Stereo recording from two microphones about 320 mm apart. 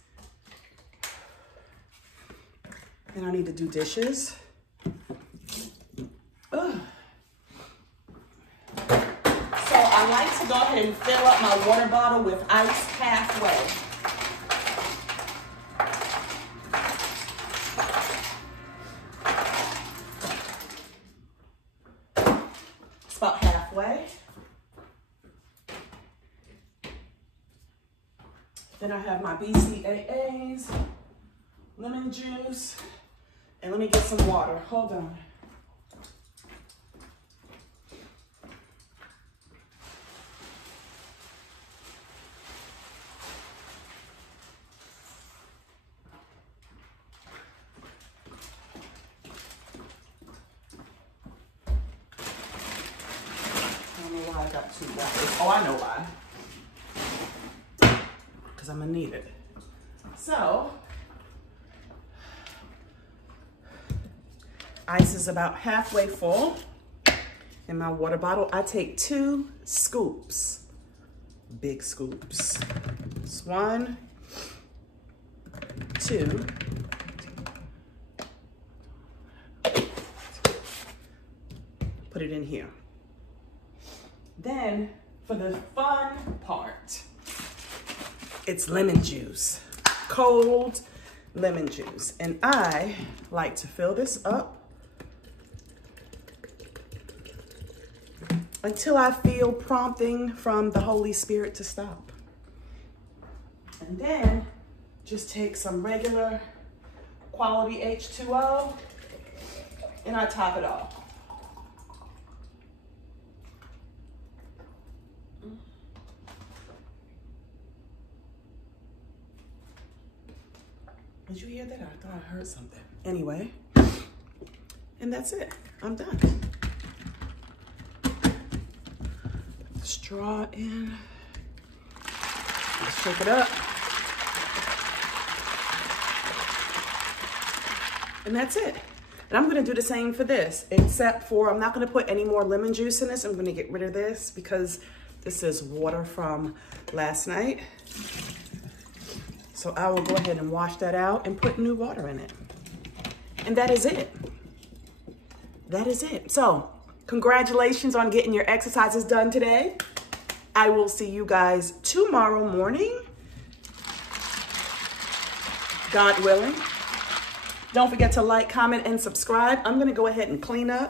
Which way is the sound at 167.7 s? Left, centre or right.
Centre.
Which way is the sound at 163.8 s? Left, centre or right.
Centre.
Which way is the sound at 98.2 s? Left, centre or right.
Centre.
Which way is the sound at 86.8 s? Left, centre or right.
Centre.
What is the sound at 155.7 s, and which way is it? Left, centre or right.
A woman's voice, centre.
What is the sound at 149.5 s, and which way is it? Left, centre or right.
A woman's voice, centre.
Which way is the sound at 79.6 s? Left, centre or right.
Centre.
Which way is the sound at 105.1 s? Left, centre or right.
Centre.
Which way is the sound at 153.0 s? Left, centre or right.
Centre.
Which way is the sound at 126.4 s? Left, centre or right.
Centre.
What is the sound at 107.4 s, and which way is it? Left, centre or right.
Speech, centre.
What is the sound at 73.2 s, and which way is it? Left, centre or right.
Speech, centre.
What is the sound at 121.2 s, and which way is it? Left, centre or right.
A woman's voice, centre.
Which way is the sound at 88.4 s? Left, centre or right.
Centre.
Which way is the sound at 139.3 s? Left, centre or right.
Centre.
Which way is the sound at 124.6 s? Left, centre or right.
Centre.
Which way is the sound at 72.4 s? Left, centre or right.
Centre.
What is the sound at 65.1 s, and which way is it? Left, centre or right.
A woman's voice, centre.